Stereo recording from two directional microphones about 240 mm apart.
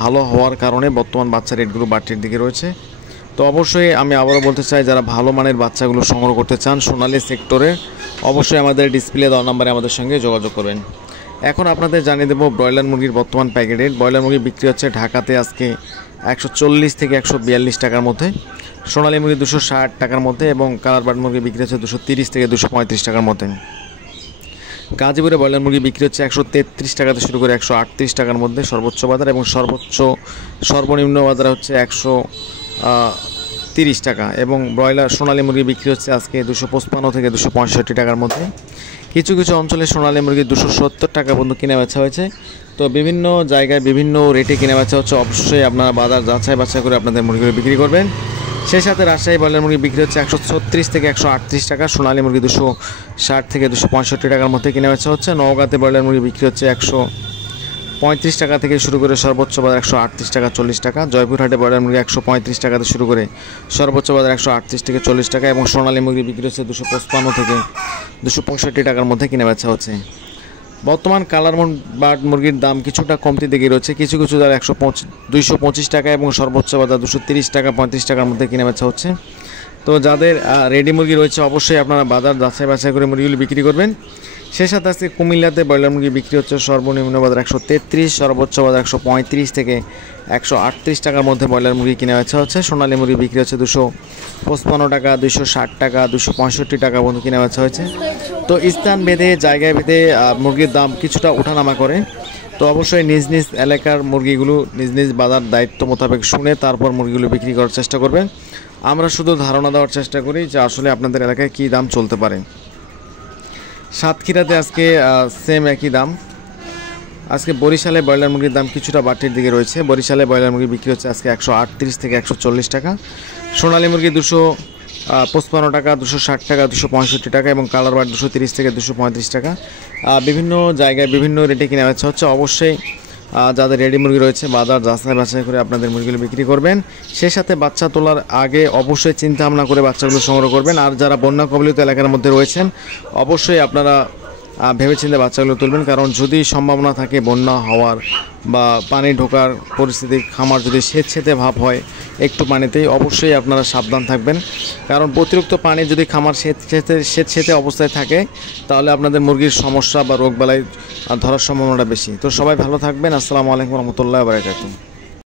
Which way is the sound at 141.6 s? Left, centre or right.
Left.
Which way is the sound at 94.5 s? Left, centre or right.
Left.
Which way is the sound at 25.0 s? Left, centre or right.
Left.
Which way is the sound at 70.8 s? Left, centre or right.
Left.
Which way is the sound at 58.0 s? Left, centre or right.
Left.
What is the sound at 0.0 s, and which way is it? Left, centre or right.
A man's voice, left.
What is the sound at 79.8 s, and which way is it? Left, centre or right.
Speech, left.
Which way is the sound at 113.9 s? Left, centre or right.
Left.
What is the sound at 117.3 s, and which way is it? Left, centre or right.
Speech, left.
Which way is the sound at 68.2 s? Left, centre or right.
Left.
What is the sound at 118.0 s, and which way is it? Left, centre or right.
Speech, left.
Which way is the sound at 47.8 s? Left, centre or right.
Left.